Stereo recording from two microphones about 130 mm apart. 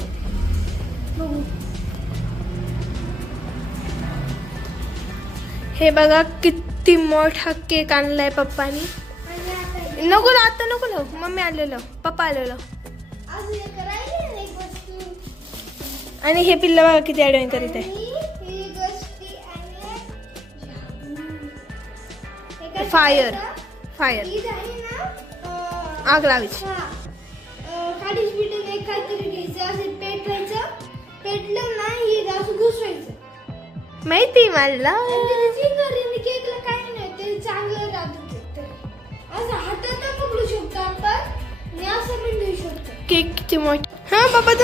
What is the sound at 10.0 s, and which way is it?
A woman's voice, 15° right (ahead or behind).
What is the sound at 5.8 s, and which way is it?
A woman's voice, 5° right (ahead or behind).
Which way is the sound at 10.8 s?
5° right (ahead or behind).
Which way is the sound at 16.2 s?
25° right (ahead or behind).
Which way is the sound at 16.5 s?
5° right (ahead or behind).